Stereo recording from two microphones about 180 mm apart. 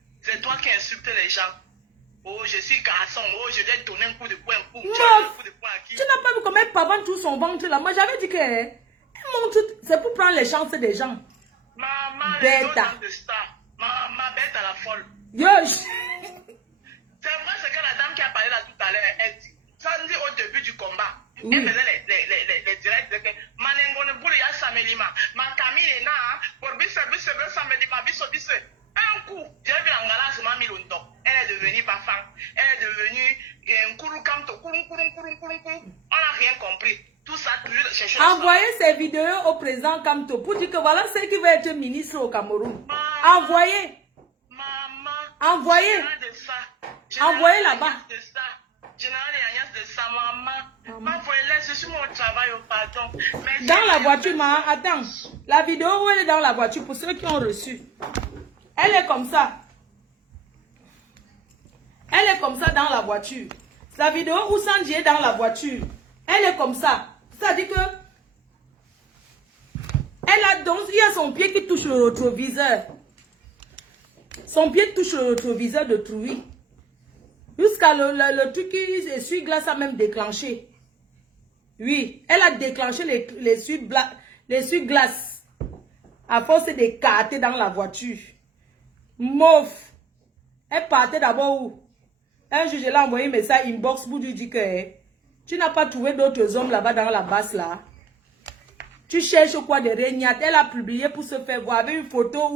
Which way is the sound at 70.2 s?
10° left (ahead or behind).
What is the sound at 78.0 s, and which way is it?
Speech, 10° left (ahead or behind).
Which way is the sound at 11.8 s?
15° right (ahead or behind).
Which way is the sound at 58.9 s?
10° left (ahead or behind).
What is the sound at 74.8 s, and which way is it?
Speech, 15° left (ahead or behind).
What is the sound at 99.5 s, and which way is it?
A woman's voice, 10° left (ahead or behind).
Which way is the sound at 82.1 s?
10° left (ahead or behind).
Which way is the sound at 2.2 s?
15° right (ahead or behind).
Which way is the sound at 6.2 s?
10° left (ahead or behind).